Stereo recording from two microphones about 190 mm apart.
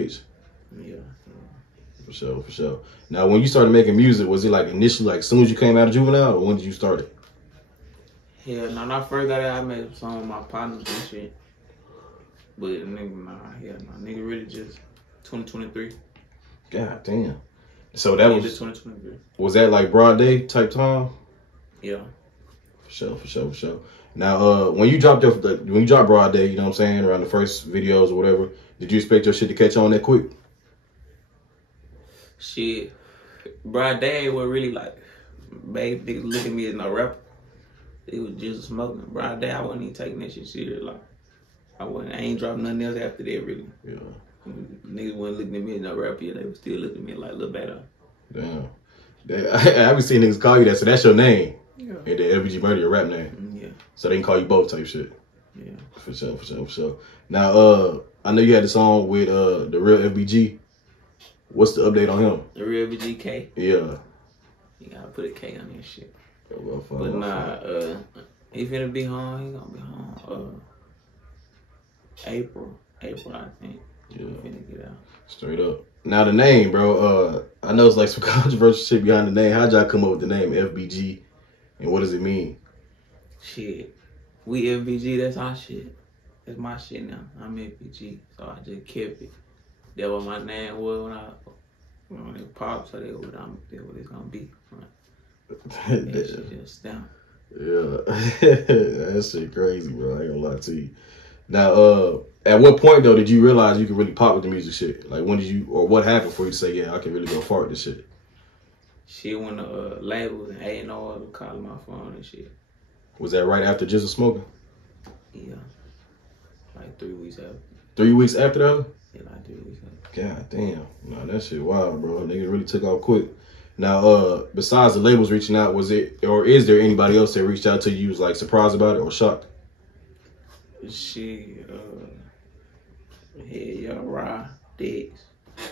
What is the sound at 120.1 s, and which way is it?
Speech, 30° left (ahead or behind).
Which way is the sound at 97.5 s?
25° left (ahead or behind).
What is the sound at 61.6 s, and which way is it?
Speech, 25° left (ahead or behind).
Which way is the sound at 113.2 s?
25° left (ahead or behind).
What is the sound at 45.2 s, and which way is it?
Speech, centre (ahead or behind).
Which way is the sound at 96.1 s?
5° right (ahead or behind).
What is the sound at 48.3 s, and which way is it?
Speech, 30° left (ahead or behind).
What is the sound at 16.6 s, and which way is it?
Speech, 30° left (ahead or behind).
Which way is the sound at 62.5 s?
Centre (ahead or behind).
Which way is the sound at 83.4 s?
Centre (ahead or behind).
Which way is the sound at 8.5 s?
5° right (ahead or behind).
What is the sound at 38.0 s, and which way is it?
Speech, centre (ahead or behind).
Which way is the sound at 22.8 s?
30° left (ahead or behind).